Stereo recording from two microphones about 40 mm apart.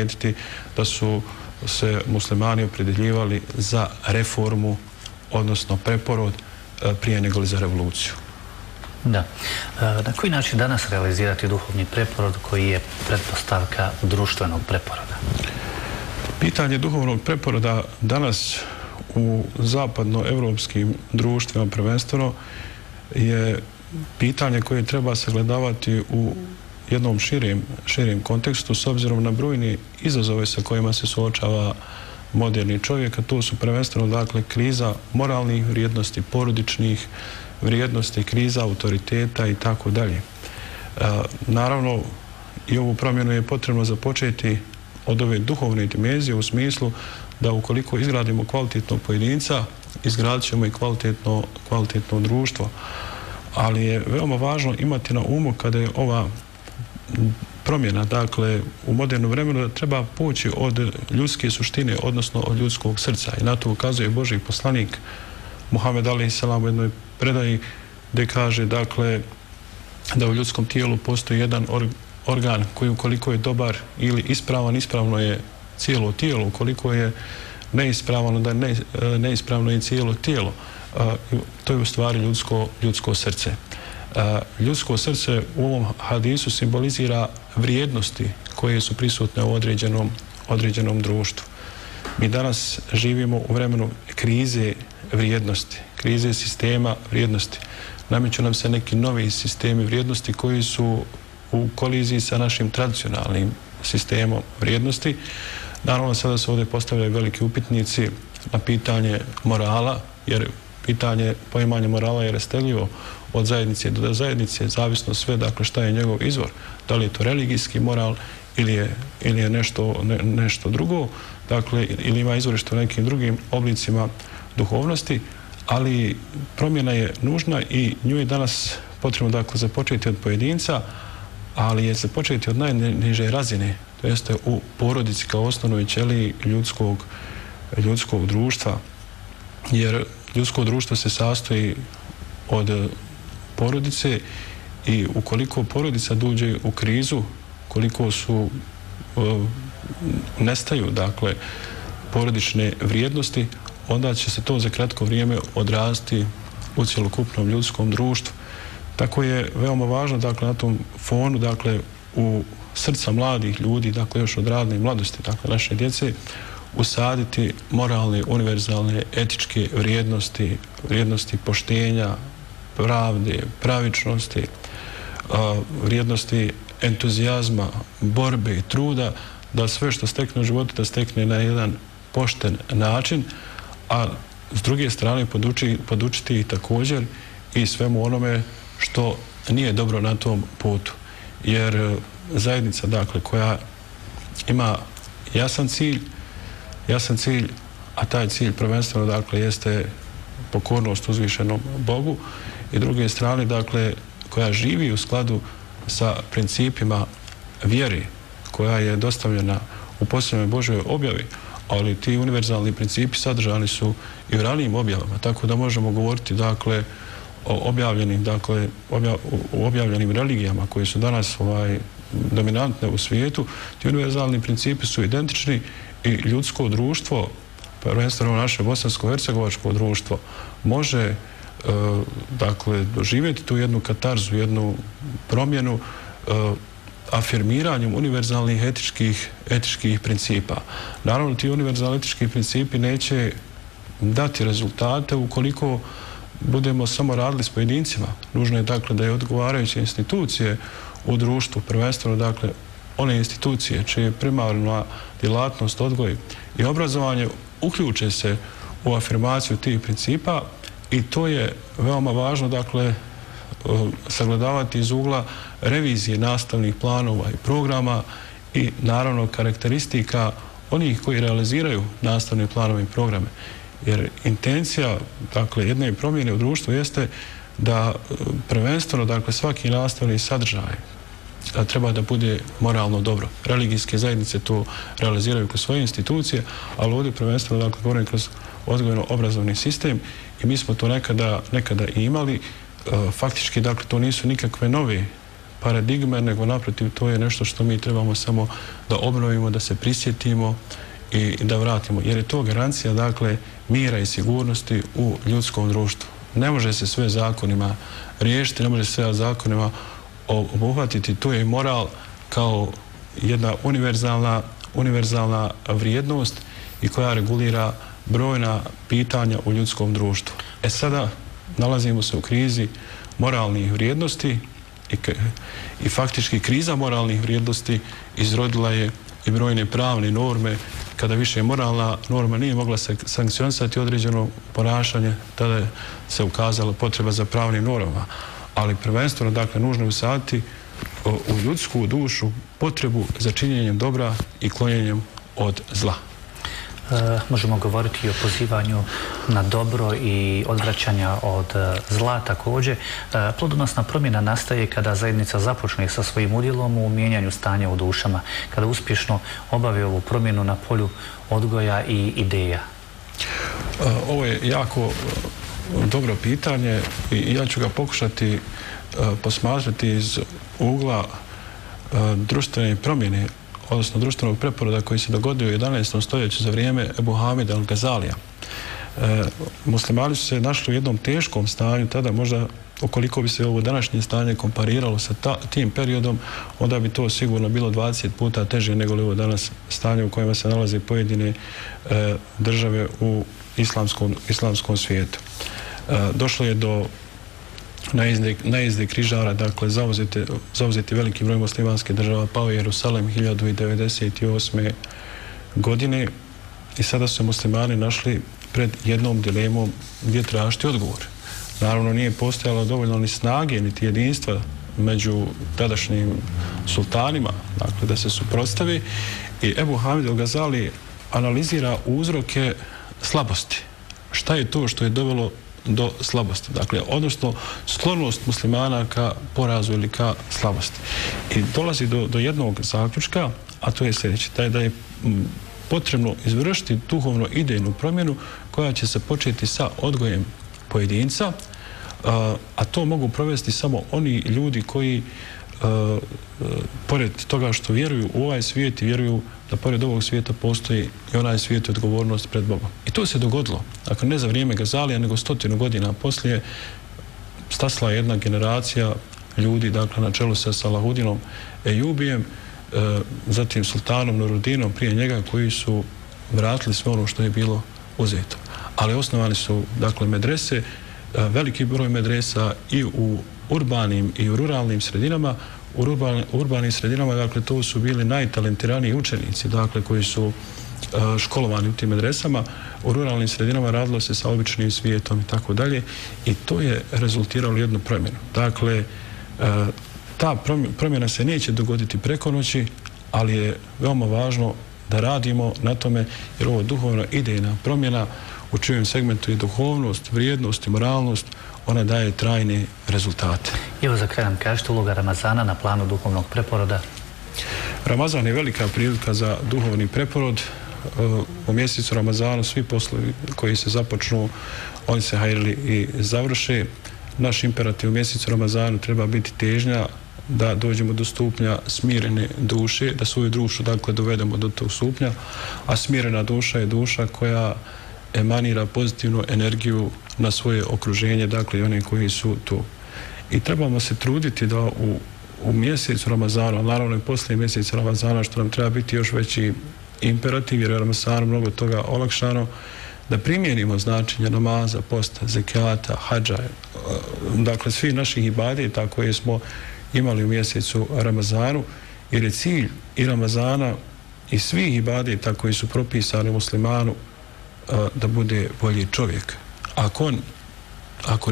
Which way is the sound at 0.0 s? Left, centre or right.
Centre.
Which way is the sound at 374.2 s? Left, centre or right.
Centre.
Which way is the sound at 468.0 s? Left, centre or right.
Centre.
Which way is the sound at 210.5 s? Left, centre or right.
Centre.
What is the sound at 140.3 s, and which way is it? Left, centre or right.
Speech, centre.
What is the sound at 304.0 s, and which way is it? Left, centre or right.
A man's voice, centre.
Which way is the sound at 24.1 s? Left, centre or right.
Centre.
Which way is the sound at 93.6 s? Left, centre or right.
Centre.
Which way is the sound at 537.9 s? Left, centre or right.
Centre.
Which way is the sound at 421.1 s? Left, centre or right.
Centre.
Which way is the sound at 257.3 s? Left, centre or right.
Centre.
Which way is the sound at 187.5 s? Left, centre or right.
Centre.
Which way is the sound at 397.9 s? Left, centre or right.
Centre.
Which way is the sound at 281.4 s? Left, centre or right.
Centre.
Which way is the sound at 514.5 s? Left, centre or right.
Centre.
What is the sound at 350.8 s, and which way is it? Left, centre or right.
Speech, centre.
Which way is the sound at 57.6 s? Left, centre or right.
Centre.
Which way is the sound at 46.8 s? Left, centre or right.
Centre.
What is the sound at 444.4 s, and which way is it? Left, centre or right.
Speech, centre.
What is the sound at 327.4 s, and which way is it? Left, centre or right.
Speech, centre.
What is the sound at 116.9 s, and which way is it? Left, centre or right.
A man's voice, centre.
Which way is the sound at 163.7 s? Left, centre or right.
Centre.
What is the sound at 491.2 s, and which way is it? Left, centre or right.
Speech, centre.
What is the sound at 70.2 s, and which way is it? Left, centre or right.
Speech, centre.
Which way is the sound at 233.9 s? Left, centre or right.
Centre.